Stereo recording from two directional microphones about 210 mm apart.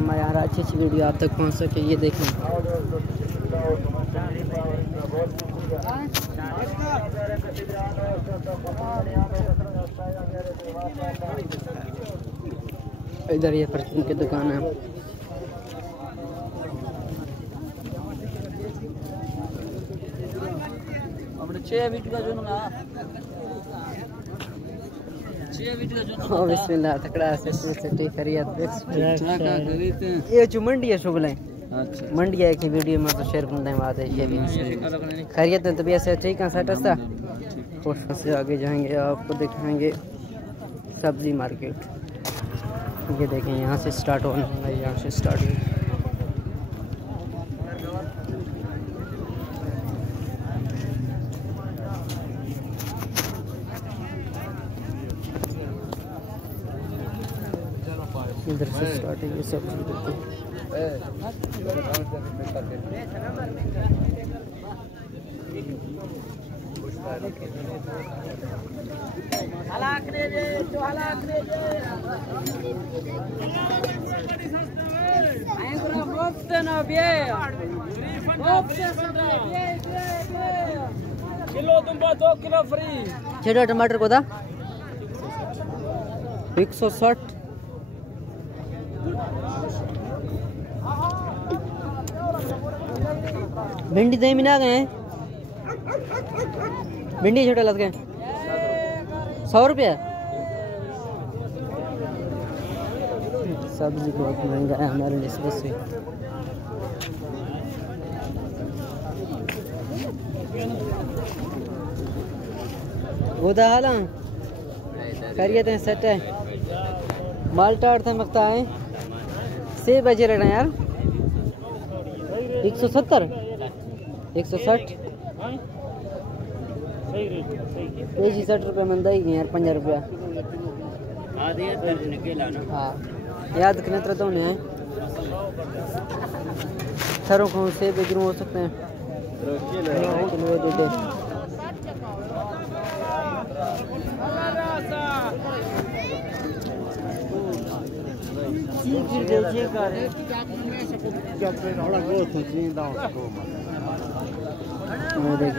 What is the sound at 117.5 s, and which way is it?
Speech, 25° right (ahead or behind).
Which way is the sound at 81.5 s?
30° right (ahead or behind).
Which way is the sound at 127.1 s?
30° right (ahead or behind).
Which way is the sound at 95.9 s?
50° right (ahead or behind).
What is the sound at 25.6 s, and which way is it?
Speech, 50° right (ahead or behind).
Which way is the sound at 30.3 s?
Centre (ahead or behind).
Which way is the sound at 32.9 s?
Centre (ahead or behind).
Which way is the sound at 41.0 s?
10° left (ahead or behind).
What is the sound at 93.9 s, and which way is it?
Speech, 30° right (ahead or behind).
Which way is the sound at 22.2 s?
10° left (ahead or behind).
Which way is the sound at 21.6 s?
5° left (ahead or behind).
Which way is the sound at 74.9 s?
40° right (ahead or behind).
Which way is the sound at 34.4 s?
55° right (ahead or behind).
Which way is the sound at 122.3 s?
25° right (ahead or behind).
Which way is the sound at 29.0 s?
45° right (ahead or behind).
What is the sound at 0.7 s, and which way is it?
Speech, 25° right (ahead or behind).